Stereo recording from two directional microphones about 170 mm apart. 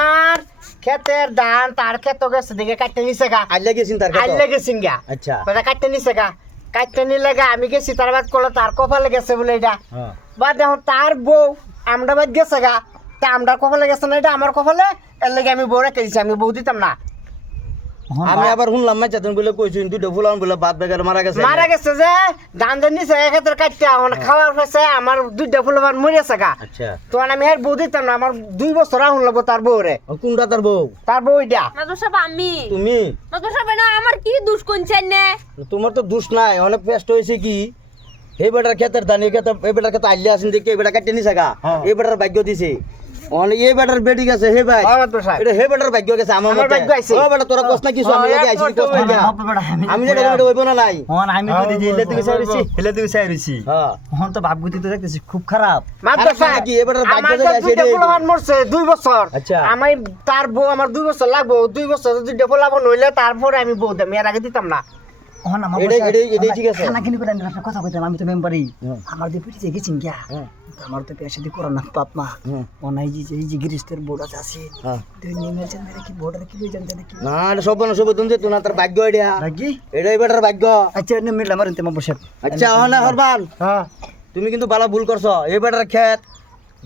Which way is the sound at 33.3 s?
10° right (ahead or behind).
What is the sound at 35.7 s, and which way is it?
A man's voice, 30° right (ahead or behind).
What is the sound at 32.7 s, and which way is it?
A man's voice, 25° right (ahead or behind).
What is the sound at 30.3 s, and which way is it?
A man's voice, 30° right (ahead or behind).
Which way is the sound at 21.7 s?
Centre (ahead or behind).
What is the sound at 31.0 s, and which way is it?
Speech, 10° right (ahead or behind).